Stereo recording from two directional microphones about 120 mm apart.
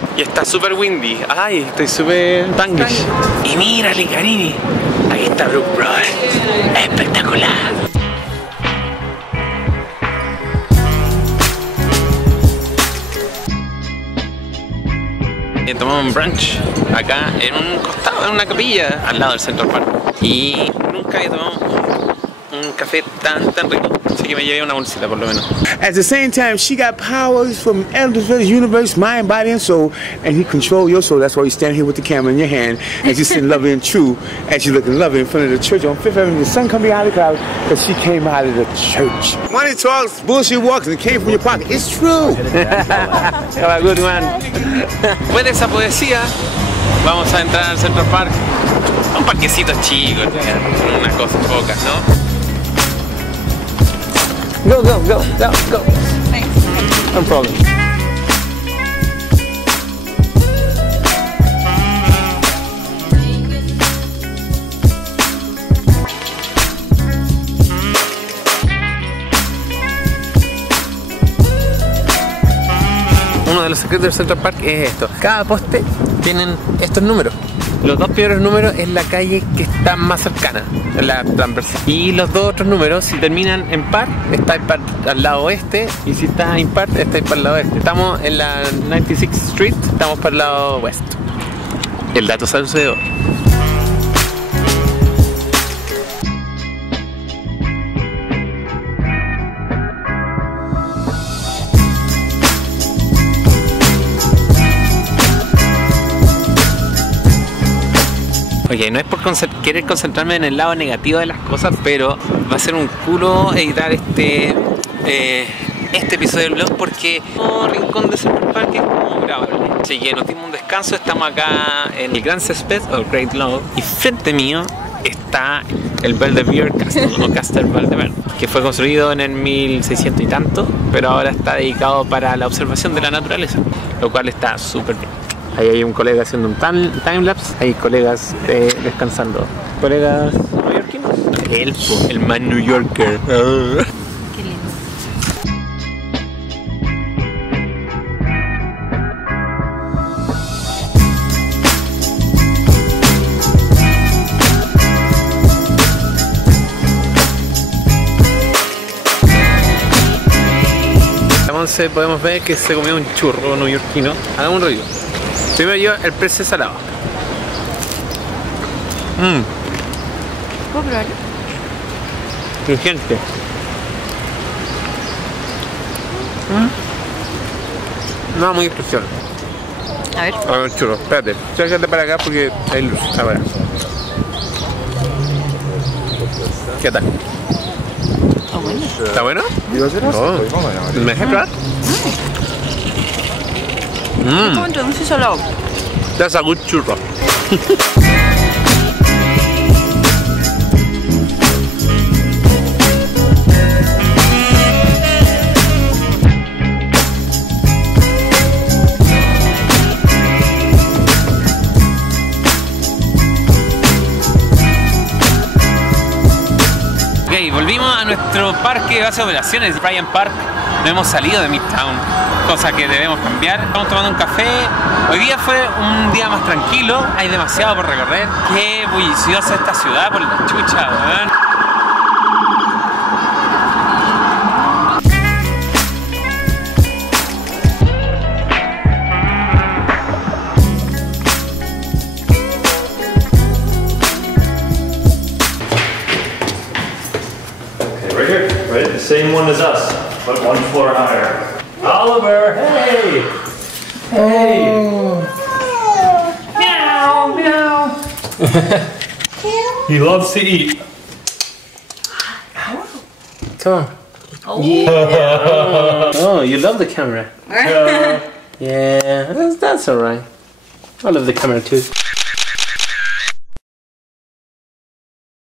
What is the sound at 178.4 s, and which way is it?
Speech, 15° right (ahead or behind).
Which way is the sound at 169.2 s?
10° right (ahead or behind).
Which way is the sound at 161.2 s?
Centre (ahead or behind).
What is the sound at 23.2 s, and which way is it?
Speech, centre (ahead or behind).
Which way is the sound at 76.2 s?
30° right (ahead or behind).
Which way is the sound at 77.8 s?
10° right (ahead or behind).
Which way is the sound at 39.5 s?
Centre (ahead or behind).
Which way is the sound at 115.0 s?
Centre (ahead or behind).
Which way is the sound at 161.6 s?
15° right (ahead or behind).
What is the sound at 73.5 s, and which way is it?
Speech, 15° right (ahead or behind).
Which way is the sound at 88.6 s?
5° right (ahead or behind).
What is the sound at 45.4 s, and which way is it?
Speech, centre (ahead or behind).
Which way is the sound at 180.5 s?
15° right (ahead or behind).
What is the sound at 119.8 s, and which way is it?
Speech, 5° left (ahead or behind).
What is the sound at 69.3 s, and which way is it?
Music, centre (ahead or behind).